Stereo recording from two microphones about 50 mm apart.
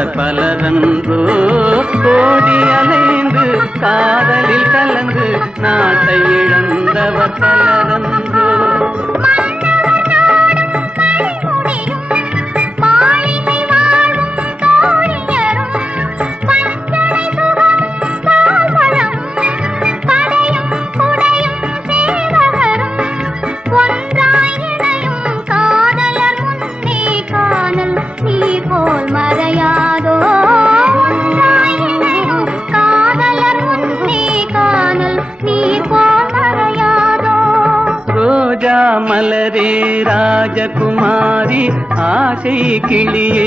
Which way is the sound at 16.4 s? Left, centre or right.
Right.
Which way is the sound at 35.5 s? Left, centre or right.
Right.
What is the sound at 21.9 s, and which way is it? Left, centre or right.
Music, centre.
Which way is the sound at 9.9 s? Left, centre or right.
Right.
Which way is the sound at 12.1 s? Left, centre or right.
Centre.